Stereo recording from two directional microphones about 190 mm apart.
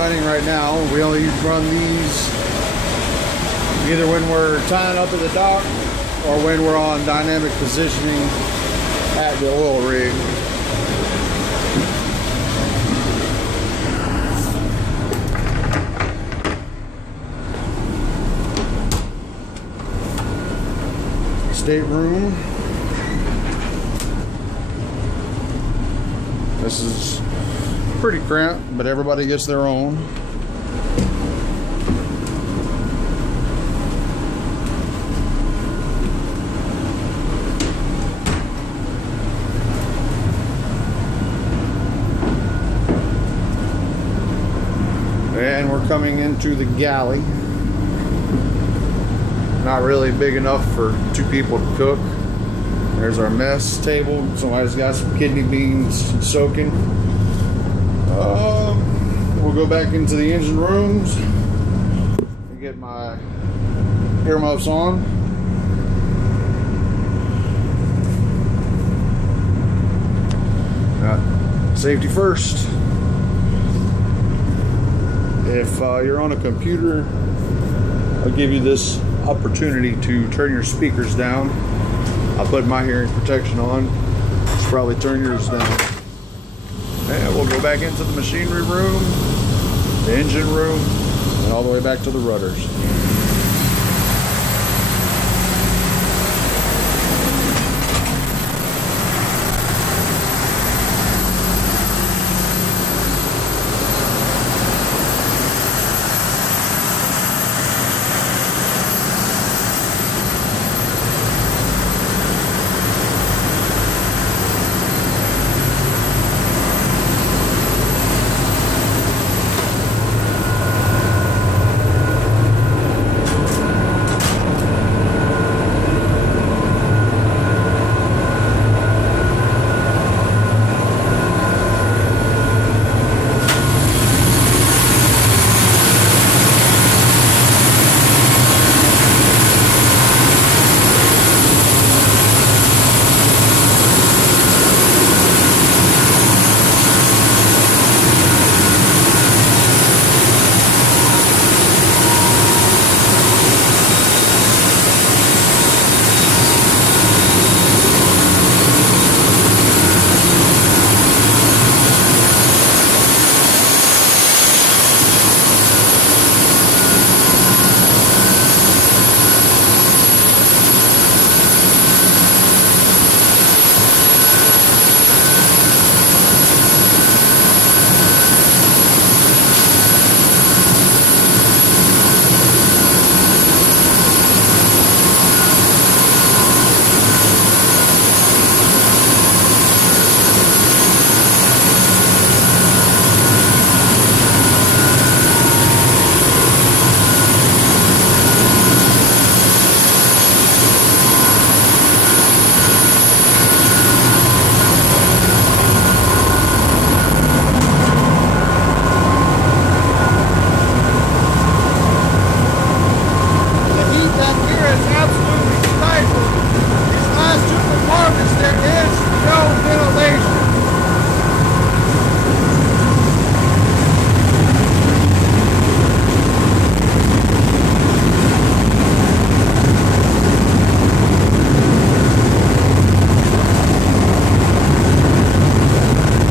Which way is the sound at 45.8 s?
25° right (ahead or behind).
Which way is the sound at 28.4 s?
25° left (ahead or behind).